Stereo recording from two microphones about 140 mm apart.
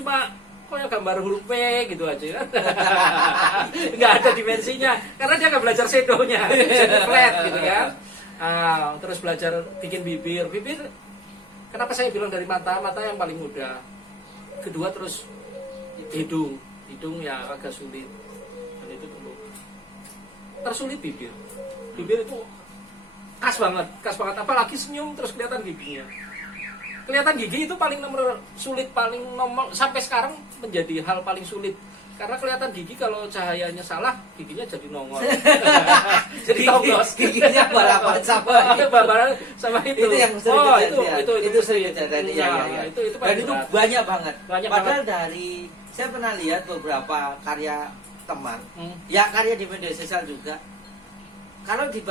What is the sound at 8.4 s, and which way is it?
A woman's voice, 15° left (ahead or behind).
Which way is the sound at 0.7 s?
15° left (ahead or behind).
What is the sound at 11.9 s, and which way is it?
A woman's voice, 15° left (ahead or behind).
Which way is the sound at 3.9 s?
10° left (ahead or behind).